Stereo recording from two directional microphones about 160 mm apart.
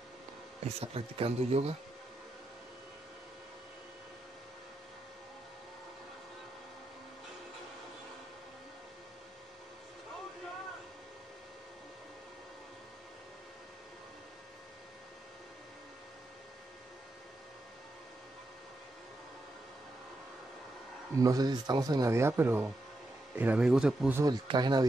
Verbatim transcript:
¿Está practicando yoga? No sé si estamos en Navidad, pero el amigo se puso el traje navideño.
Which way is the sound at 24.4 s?
25° right (ahead or behind).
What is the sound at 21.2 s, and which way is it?
Speech, 20° right (ahead or behind).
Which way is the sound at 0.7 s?
35° right (ahead or behind).